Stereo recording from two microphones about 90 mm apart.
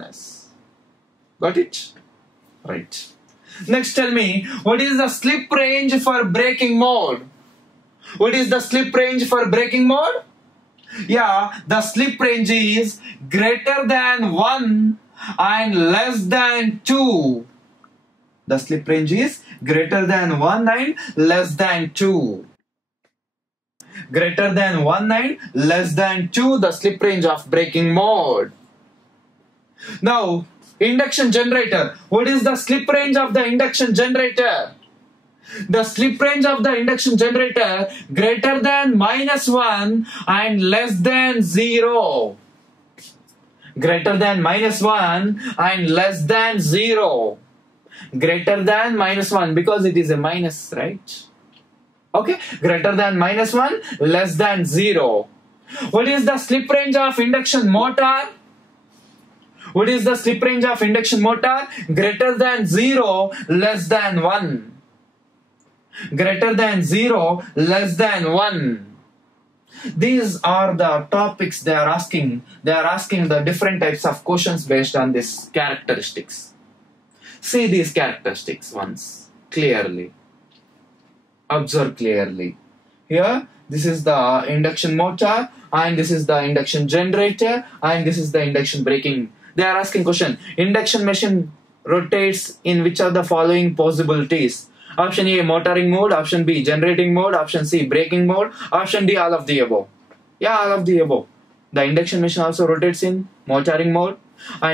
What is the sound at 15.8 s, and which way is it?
Speech, 5° right (ahead or behind).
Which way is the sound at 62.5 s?
5° right (ahead or behind).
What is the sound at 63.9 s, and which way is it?
Speech, 15° right (ahead or behind).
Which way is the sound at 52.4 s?
10° right (ahead or behind).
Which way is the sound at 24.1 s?
5° right (ahead or behind).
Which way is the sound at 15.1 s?
15° right (ahead or behind).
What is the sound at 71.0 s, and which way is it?
Speech, 15° right (ahead or behind).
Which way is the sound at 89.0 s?
15° right (ahead or behind).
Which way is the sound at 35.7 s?
Centre (ahead or behind).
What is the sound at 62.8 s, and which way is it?
Speech, 5° right (ahead or behind).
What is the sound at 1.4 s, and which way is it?
Speech, 5° right (ahead or behind).